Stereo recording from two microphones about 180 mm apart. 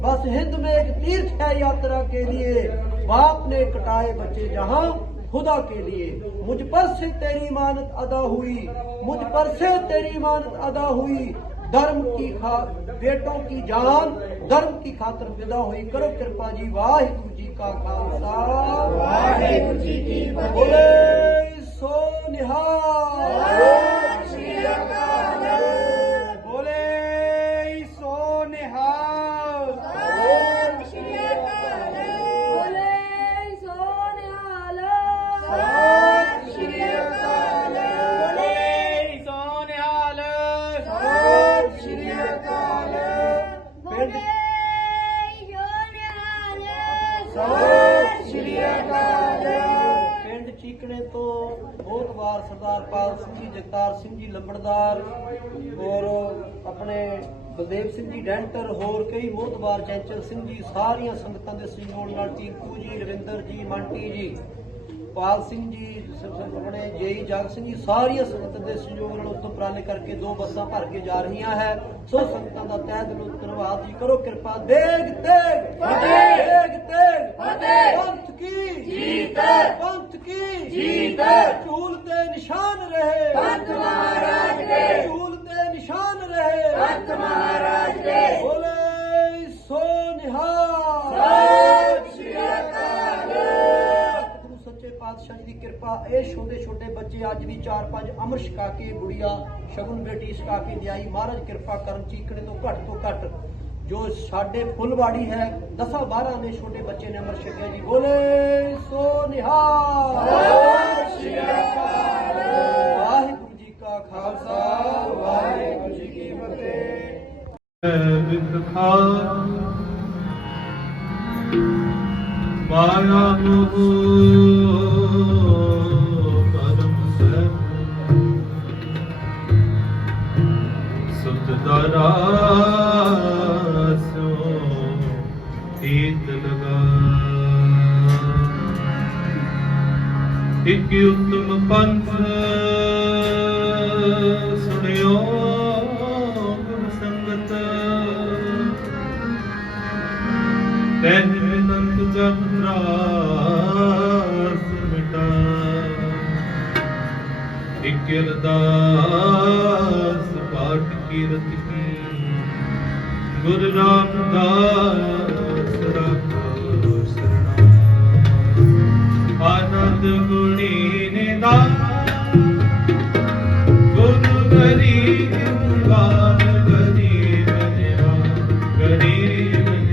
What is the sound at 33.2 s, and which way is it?
Female singing, 60° left (ahead or behind).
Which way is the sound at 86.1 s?
60° left (ahead or behind).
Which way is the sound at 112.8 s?
60° left (ahead or behind).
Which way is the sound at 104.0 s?
60° left (ahead or behind).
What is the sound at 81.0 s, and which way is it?
Chant, centre (ahead or behind).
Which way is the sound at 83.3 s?
Centre (ahead or behind).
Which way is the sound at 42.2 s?
60° left (ahead or behind).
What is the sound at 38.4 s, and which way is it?
Music, centre (ahead or behind).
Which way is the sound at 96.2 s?
60° left (ahead or behind).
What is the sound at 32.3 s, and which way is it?
Music, 55° left (ahead or behind).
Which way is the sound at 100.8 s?
60° left (ahead or behind).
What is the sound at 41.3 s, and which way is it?
Music, centre (ahead or behind).